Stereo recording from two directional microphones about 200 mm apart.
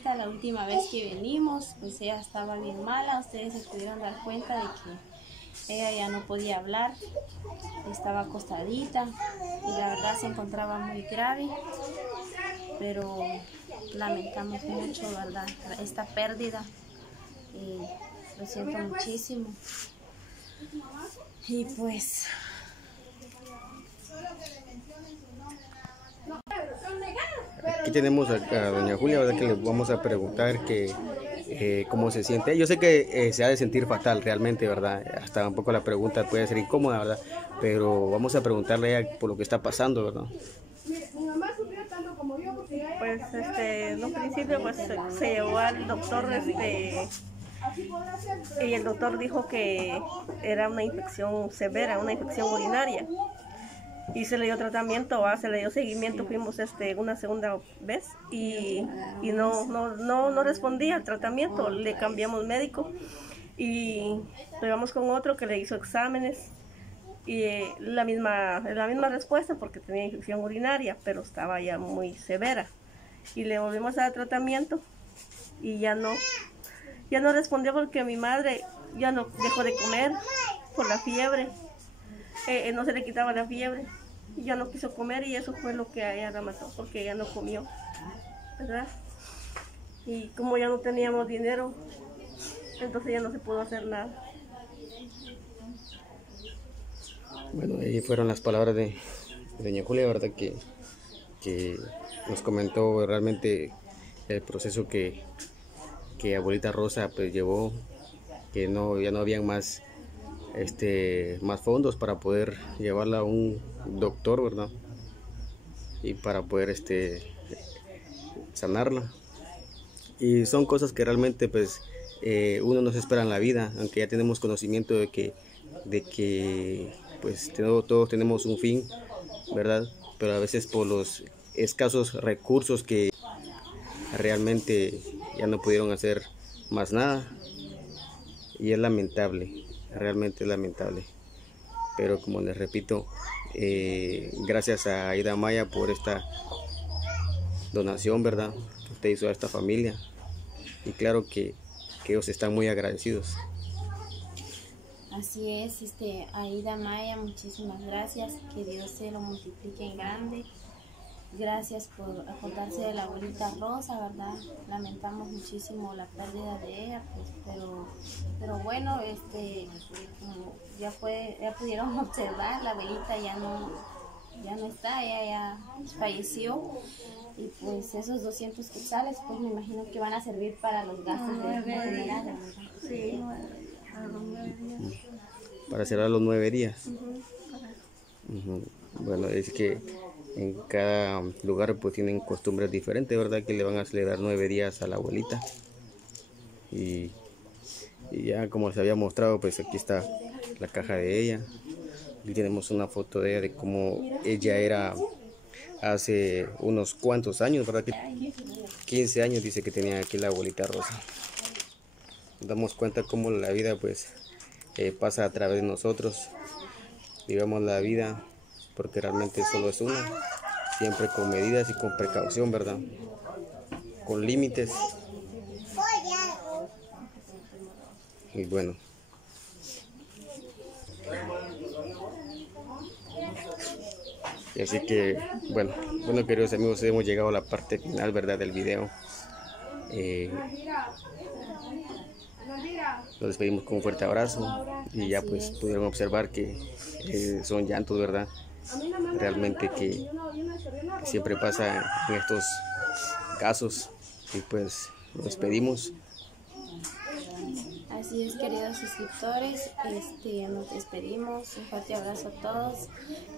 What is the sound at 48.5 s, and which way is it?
A man's voice, centre (ahead or behind).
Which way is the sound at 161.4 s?
25° right (ahead or behind).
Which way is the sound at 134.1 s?
Centre (ahead or behind).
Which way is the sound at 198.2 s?
10° left (ahead or behind).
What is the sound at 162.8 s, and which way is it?
Speech, 25° right (ahead or behind).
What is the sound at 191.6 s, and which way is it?
Speech, 5° right (ahead or behind).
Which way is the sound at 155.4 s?
20° right (ahead or behind).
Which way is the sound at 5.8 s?
20° right (ahead or behind).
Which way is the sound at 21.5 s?
20° right (ahead or behind).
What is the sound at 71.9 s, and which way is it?
Speech, 5° right (ahead or behind).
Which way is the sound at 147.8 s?
Centre (ahead or behind).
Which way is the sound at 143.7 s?
Centre (ahead or behind).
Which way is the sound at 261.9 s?
20° right (ahead or behind).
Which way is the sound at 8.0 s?
20° right (ahead or behind).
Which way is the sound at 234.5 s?
Centre (ahead or behind).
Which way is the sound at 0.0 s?
25° right (ahead or behind).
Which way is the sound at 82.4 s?
Centre (ahead or behind).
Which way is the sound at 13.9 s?
20° right (ahead or behind).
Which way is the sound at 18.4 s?
15° right (ahead or behind).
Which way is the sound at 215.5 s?
Centre (ahead or behind).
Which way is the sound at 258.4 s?
20° right (ahead or behind).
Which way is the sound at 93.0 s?
10° left (ahead or behind).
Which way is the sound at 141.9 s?
5° left (ahead or behind).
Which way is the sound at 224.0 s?
5° right (ahead or behind).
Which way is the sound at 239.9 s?
Centre (ahead or behind).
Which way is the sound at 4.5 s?
25° right (ahead or behind).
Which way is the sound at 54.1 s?
Centre (ahead or behind).